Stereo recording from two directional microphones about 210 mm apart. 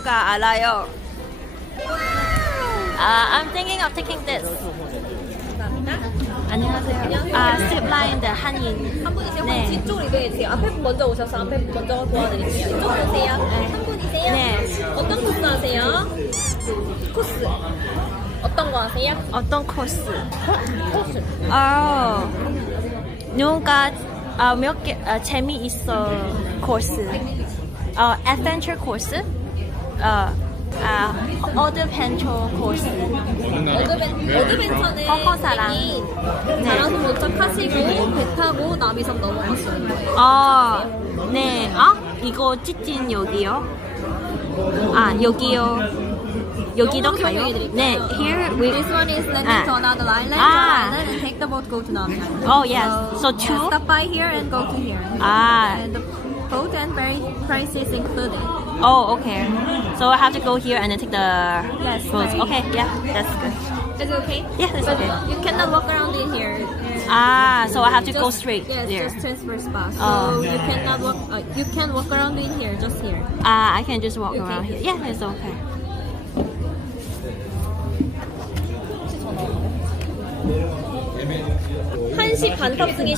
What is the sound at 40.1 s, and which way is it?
A woman's voice, centre (ahead or behind).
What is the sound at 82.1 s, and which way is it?
A woman's voice, 10° right (ahead or behind).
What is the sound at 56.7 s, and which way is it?
A woman's voice, 15° right (ahead or behind).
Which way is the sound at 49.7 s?
15° right (ahead or behind).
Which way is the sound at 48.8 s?
20° right (ahead or behind).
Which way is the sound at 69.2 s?
15° right (ahead or behind).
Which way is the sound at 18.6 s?
10° right (ahead or behind).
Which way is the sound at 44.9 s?
Centre (ahead or behind).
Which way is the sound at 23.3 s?
5° left (ahead or behind).